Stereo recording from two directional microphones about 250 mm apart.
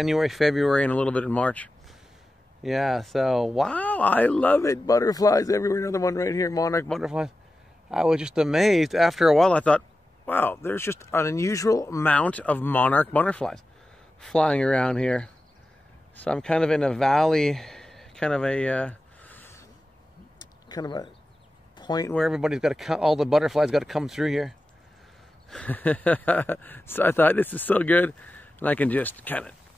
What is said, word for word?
January, February, and a little bit in March. Yeah, so, wow, I love it. Butterflies everywhere. Another one right here, monarch butterflies. I was just amazed. After a while, I thought, wow, there's just an unusual amount of monarch butterflies flying around here. So I'm kind of in a valley, kind of a, uh, kind of a point where everybody's got to come, all the butterflies got to come through here. So I thought, this is so good. And I can just kind of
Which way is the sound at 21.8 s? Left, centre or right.
Centre.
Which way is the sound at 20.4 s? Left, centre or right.
Centre.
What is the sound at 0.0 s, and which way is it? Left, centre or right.
Speech, centre.